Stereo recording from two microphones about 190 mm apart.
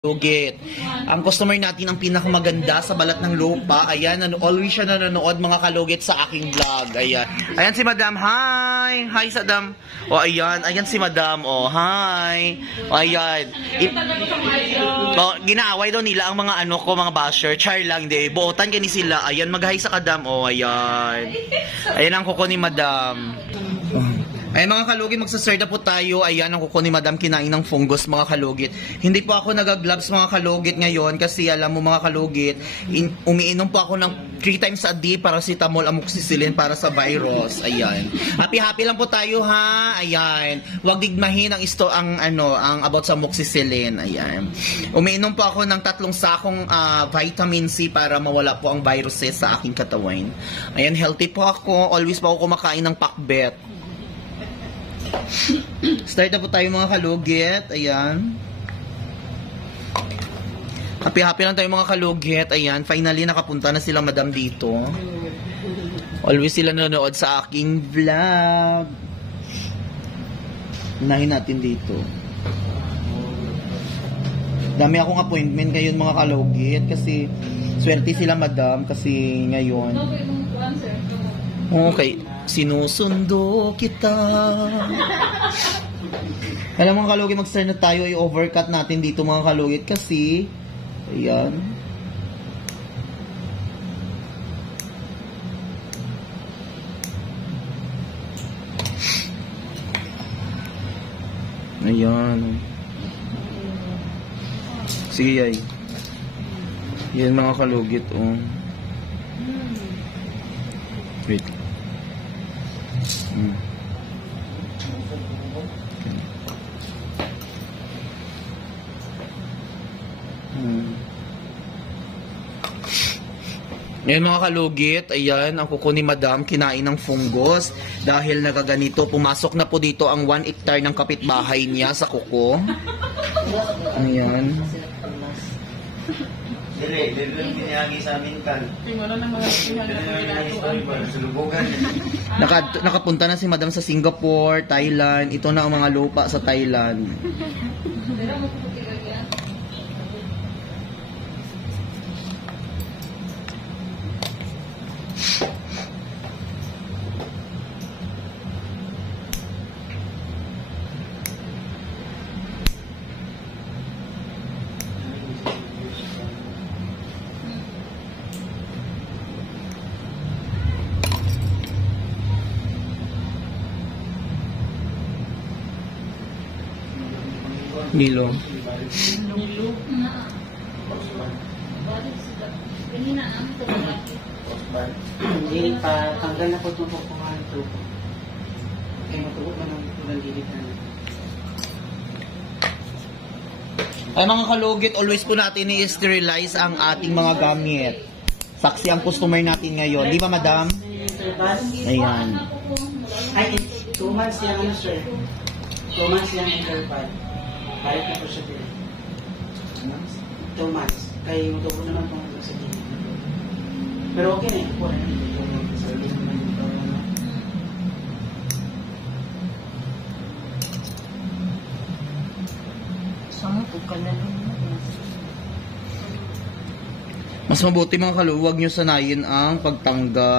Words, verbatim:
Lugit. Ang customer natin ang pinakamaganda sa balat ng lupa. Ayan, always siya nanonood mga kalugit sa aking vlog. Ayan. Ayan si Madam. Hi. Hi sa Madam. O ayan, ayan si Madam. O hi. O ayan. I o, ginaaway daw nila ang mga ano ko, mga basher. Char lang, di. Buotan ka ni sila. Ayan, mag-hi sa Kadam. O ayan. Ayan ang kuko ni Madam. Ay mga kalugit, magsaserda po tayo. Ayan ang kuko ni Madam, kinain ng fungus mga kalugit. Hindi po ako nagag-gloves mga kalugit ngayon kasi alam mo mga kalugit, in, umiinom po ako ng three times a day paracetamol, amoxicillin para sa virus. Ayan. Happy-happy lang po tayo ha. Ayan. Huwag digmahin ang isto ang ano, ang about sa amoxicillin. Ayan. Umiinom po ako ng tatlong sakong uh, vitamin C para mawala po ang viruses sa aking katawan. Ayan, healthy po ako. Always po ako kumakain ng pakbet. Start na po tayo mga kalugit. Ayan. Happy-happy lang tayo mga kalugit. Ayan. Finally, nakapunta na sila Madam dito. Always sila nanonood sa aking vlog. Unahin natin dito. Dami akong appointment ngayon mga kalugit. Kasi swerte sila Madam. Kasi ngayon okay, sinusundo kita. Alam mga kalugit, mag-start na tayo. I-overcut natin dito mga kalugit kasi ayan. Ayan. Sige ay. Yan mga kalugit oh. Wait. Hmm. Hmm. Ngayon mga kalugit, ayan, ang kuko ni Madam kinain ng fungus. Dahil nagaganito, pumasok na po dito ang one hectare ng kapitbahay niya sa kuko. Ayan. Dire, dire lang pinihagi sa amin kan. Tingnan na mga sulubugan. Naka, nakapunta na si Madam sa Singapore, Thailand. Ito na ang mga lupa sa Thailand. Nilo. Hindi pa tanggal na po tubo ko nga ito. Okay, matubo pa ng tulang ay mga kalugit, always po natin i-sterilize ang ating mga gamit. Saksi ang customer natin ngayon. Di ba Madam? Ayan. Ay, two months lang yun sir. two months lang interval. Balik na po siya din. two months. Kaya yung tubo naman po sa gilid. Pero okay na ito po. Mas mabuti mga kaluwag nyo sanayin ang pagtanggal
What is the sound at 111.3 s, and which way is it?
Speech, 60° left (ahead or behind).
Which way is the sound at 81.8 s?
55° left (ahead or behind).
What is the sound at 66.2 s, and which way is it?
Speech, 50° left (ahead or behind).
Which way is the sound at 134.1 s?
55° left (ahead or behind).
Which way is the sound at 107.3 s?
60° left (ahead or behind).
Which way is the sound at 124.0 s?
50° left (ahead or behind).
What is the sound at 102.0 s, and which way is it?
Speech, 55° left (ahead or behind).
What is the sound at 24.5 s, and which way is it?
A man's voice, 55° left (ahead or behind).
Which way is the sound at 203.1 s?
35° left (ahead or behind).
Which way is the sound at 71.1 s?
45° left (ahead or behind).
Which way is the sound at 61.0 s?
65° left (ahead or behind).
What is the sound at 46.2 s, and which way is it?
Speech, 55° left (ahead or behind).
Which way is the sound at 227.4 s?
55° left (ahead or behind).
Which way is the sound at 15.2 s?
15° left (ahead or behind).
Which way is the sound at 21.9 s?
10° left (ahead or behind).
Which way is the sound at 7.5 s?
15° left (ahead or behind).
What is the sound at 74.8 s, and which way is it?
A man's voice, 45° left (ahead or behind).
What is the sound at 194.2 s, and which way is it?
A man's voice, 35° left (ahead or behind).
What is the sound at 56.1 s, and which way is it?
Speech, 50° left (ahead or behind).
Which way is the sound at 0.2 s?
45° left (ahead or behind).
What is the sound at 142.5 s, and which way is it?
Speech, 55° left (ahead or behind).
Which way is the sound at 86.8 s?
45° left (ahead or behind).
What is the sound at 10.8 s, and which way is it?
A man's voice, 10° left (ahead or behind).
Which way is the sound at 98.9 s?
60° left (ahead or behind).